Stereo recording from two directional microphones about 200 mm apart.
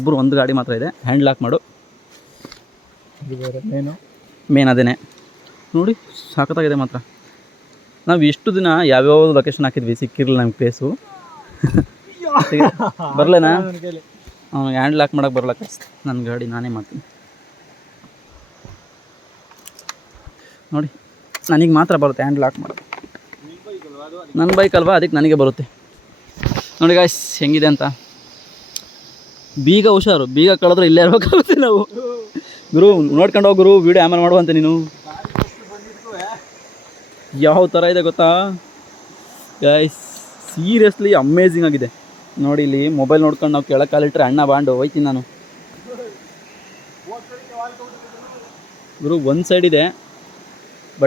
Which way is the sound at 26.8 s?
5° left (ahead or behind).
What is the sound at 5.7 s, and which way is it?
Speech, 30° left (ahead or behind).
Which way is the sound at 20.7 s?
Centre (ahead or behind).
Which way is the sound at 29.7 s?
30° left (ahead or behind).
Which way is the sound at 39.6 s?
35° left (ahead or behind).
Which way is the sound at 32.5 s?
20° left (ahead or behind).